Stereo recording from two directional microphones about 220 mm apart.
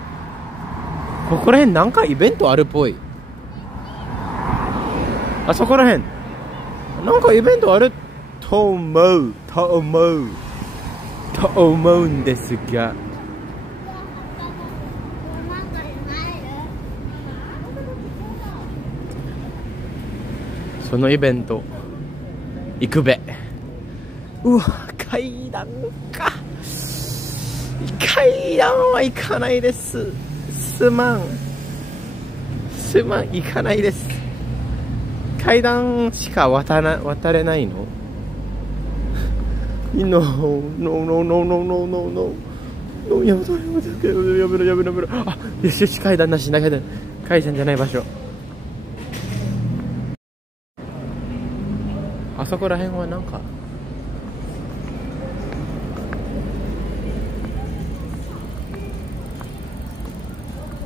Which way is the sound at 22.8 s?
Centre (ahead or behind).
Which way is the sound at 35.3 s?
5° left (ahead or behind).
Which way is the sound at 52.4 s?
5° right (ahead or behind).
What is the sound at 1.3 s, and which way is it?
Speech, 5° right (ahead or behind).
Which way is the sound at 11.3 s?
10° right (ahead or behind).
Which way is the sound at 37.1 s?
20° right (ahead or behind).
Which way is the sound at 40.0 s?
20° right (ahead or behind).